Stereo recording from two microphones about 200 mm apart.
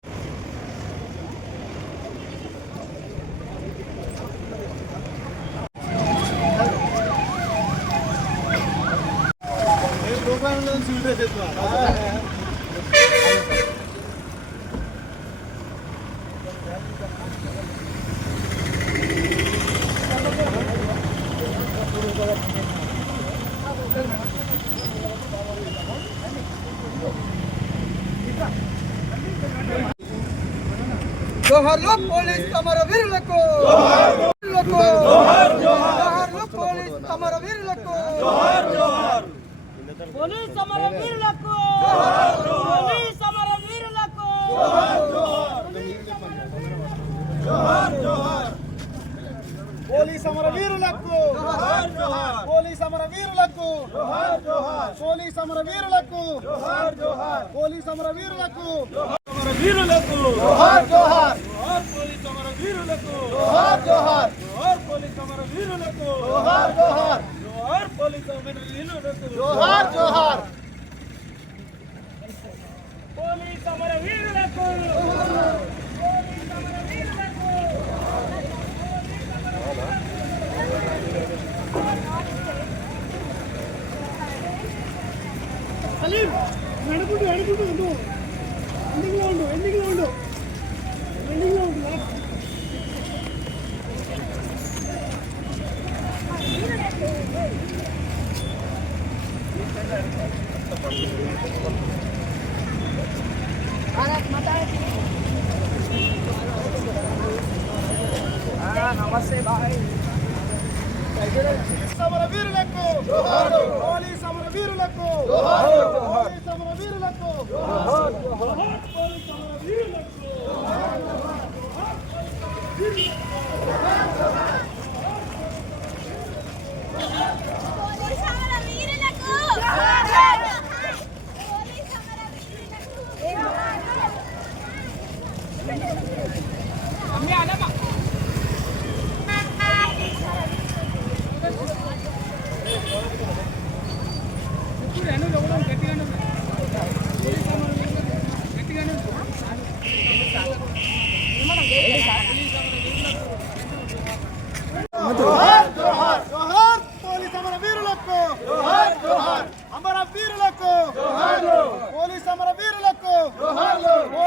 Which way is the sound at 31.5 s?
Centre (ahead or behind).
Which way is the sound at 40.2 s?
30° left (ahead or behind).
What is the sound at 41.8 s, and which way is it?
Crowd, 5° left (ahead or behind).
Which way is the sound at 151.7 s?
5° left (ahead or behind).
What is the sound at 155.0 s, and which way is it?
Chatter, 10° left (ahead or behind).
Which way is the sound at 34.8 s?
15° left (ahead or behind).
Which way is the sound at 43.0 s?
25° left (ahead or behind).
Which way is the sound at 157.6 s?
15° left (ahead or behind).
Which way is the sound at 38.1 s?
15° left (ahead or behind).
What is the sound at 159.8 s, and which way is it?
Crowd, 10° left (ahead or behind).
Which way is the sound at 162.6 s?
15° left (ahead or behind).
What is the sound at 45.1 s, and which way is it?
Crowd, 25° left (ahead or behind).